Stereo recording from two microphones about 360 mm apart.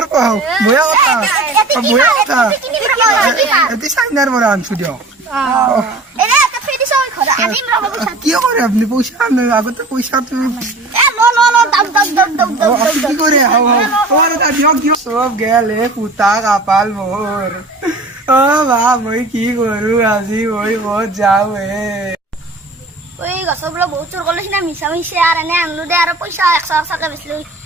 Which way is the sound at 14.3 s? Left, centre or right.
Right.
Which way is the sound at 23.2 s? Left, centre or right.
Centre.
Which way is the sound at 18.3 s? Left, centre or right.
Centre.